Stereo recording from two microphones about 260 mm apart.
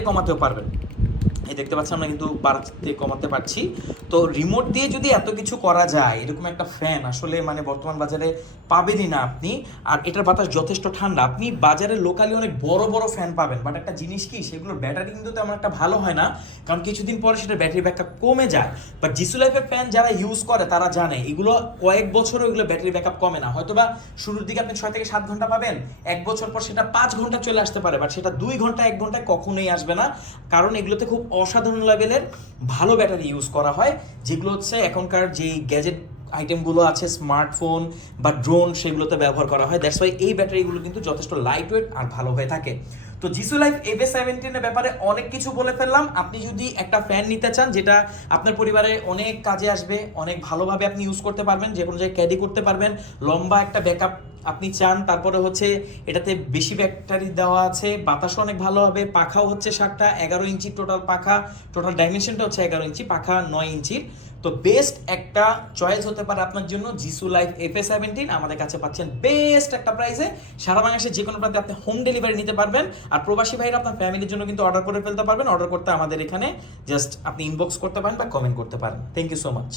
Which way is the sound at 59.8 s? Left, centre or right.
Left.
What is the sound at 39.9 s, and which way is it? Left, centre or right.
A woman's voice, left.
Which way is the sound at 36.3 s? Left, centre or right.
Centre.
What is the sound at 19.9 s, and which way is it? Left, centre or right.
A man's voice, centre.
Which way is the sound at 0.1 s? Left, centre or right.
Centre.